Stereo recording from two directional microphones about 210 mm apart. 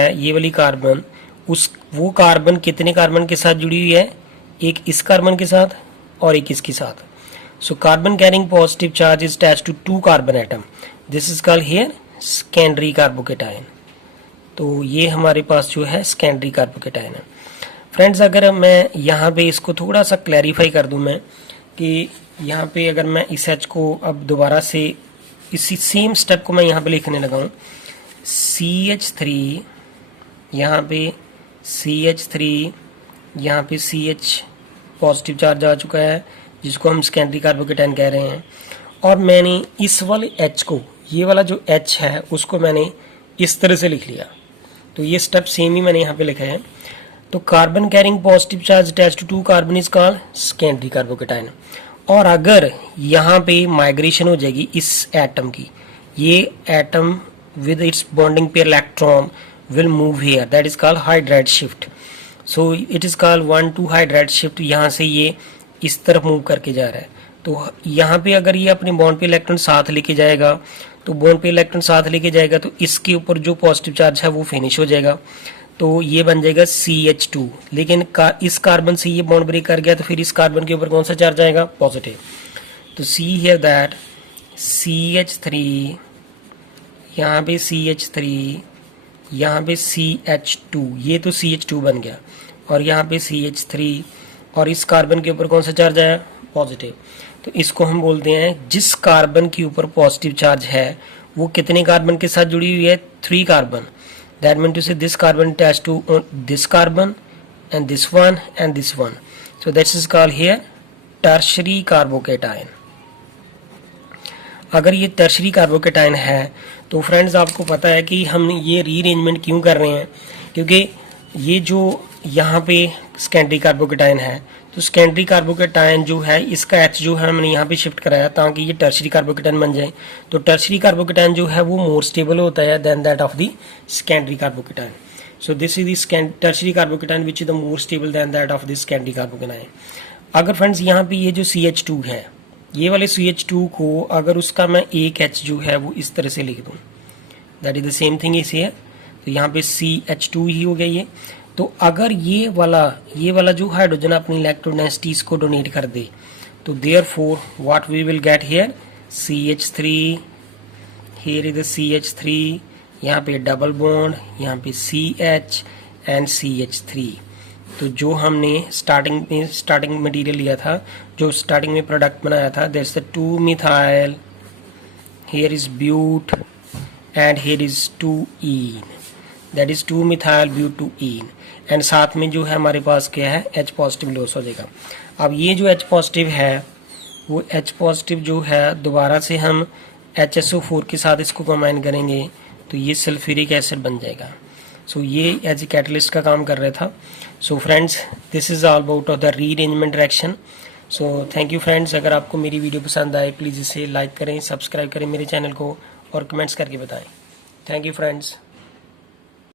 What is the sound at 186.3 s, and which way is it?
Speech, 40° left (ahead or behind).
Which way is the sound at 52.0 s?
40° left (ahead or behind).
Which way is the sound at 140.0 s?
35° left (ahead or behind).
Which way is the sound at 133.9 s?
30° left (ahead or behind).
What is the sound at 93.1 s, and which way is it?
Speech, 40° left (ahead or behind).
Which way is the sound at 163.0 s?
40° left (ahead or behind).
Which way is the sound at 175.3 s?
40° left (ahead or behind).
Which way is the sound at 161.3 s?
40° left (ahead or behind).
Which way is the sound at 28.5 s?
40° left (ahead or behind).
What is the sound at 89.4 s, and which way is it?
Speech, 40° left (ahead or behind).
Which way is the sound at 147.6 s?
40° left (ahead or behind).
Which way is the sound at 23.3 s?
35° left (ahead or behind).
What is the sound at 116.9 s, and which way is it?
Speech, 35° left (ahead or behind).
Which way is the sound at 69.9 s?
45° left (ahead or behind).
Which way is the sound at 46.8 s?
35° left (ahead or behind).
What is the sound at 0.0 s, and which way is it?
Speech, 35° left (ahead or behind).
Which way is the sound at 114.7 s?
45° left (ahead or behind).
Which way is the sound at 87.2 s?
40° left (ahead or behind).